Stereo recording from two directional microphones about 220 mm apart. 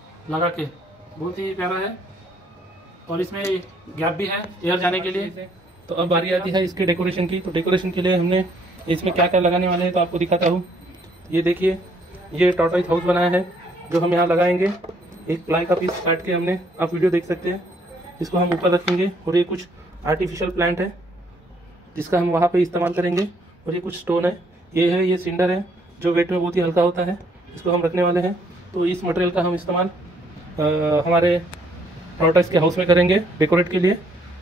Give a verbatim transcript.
लगा के, बहुत ही प्यारा है और इसमें गैप भी है एयर जाने के लिए। तो अब बारी आती है इसके डेकोरेशन की। तो डेकोरेशन के लिए हमने इसमें क्या क्या लगाने वाले हैं तो आपको दिखाता हूँ। ये देखिए, ये टॉर्टॉइस हाउस बनाया है जो हम यहाँ लगाएंगे। एक प्लाई का पीस काट के हमने, आप वीडियो देख सकते हैं, इसको हम ऊपर रखेंगे। और ये कुछ आर्टिफिशियल प्लांट है जिसका हम वहाँ पे इस्तेमाल करेंगे। और ये कुछ स्टोन है, ये है ये सिंडर है जो वेट में बहुत ही हल्का होता है, इसको हम रखने वाले हैं। तो इस मटेरियल का हम इस्तेमाल हमारे टॉर्टॉइस के हाउस में करेंगे डेकोरेट के लिए।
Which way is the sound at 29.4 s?
5° right (ahead or behind).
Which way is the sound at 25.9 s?
10° right (ahead or behind).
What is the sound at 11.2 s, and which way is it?
Speech, 10° right (ahead or behind).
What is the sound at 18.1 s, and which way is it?
Speech, 15° right (ahead or behind).